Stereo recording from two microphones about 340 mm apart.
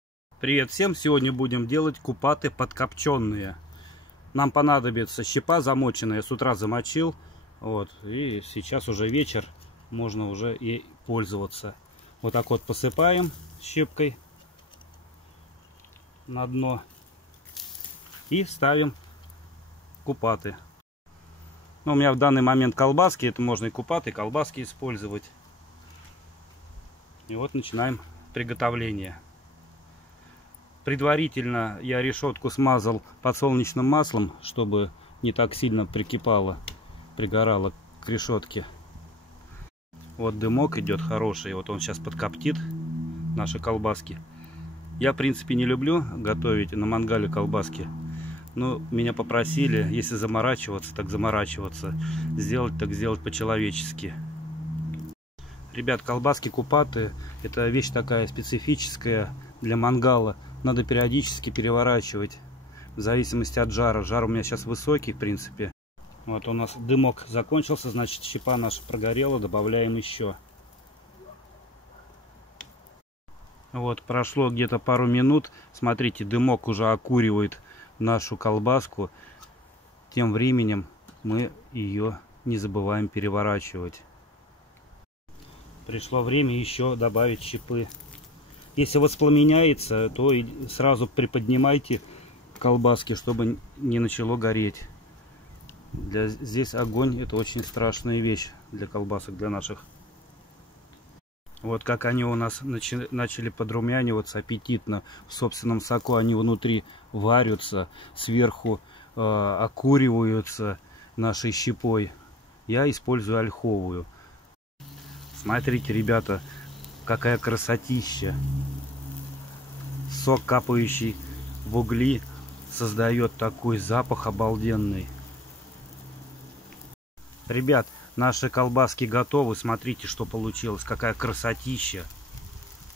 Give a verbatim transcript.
Привет всем! Сегодня будем делать купаты подкопченные. Нам понадобится щепа замоченная, я с утра замочил. Вот, и сейчас уже вечер, можно уже и пользоваться. Вот так вот посыпаем щепкой на дно и ставим купаты. Ну, у меня в данный момент колбаски, это можно и купаты, и колбаски использовать. И вот начинаем приготовление. Предварительно я решетку смазал подсолнечным маслом, чтобы не так сильно прикипало, пригорало к решетке. Вот дымок идет хороший, вот он сейчас подкоптит наши колбаски. Я в принципе не люблю готовить на мангале колбаски, но меня попросили, если заморачиваться, так заморачиваться, сделать так сделать по-человечески. Ребят, колбаски купаты — это вещь такая специфическая для мангала. Надо периодически переворачивать в зависимости от жара. Жар у меня сейчас высокий, в принципе. Вот у нас дымок закончился, значит щепа наша прогорела, добавляем еще. Вот прошло где-то пару минут. Смотрите, дымок уже окуривает нашу колбаску. Тем временем мы ее не забываем переворачивать. Пришло время еще добавить щепы. Если воспламеняется, то сразу приподнимайте колбаски, чтобы не начало гореть. Для, здесь огонь — это очень страшная вещь для колбасок, для наших. Вот как они у нас начали, начали подрумяниваться аппетитно. В собственном соку они внутри варятся, сверху э, окуриваются нашей щепой. Я использую ольховую. Смотрите, ребята, какая красотища. Сок, капающий в угли, создает такой запах обалденный. Ребят, наши колбаски готовы. Смотрите, что получилось. Какая красотища.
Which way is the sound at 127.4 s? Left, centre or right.
Centre.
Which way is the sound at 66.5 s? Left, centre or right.
Centre.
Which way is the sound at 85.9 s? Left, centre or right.
Centre.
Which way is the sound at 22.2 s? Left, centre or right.
Centre.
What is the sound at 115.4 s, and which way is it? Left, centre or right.
Speech, centre.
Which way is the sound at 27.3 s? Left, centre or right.
Centre.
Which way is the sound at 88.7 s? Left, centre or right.
Centre.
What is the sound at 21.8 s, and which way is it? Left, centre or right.
Speech, centre.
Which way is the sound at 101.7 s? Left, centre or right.
Centre.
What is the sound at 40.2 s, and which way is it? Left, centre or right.
Speech, centre.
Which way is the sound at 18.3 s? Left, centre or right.
Centre.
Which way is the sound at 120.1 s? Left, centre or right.
Centre.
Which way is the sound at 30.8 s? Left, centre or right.
Centre.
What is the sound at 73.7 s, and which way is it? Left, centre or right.
Speech, centre.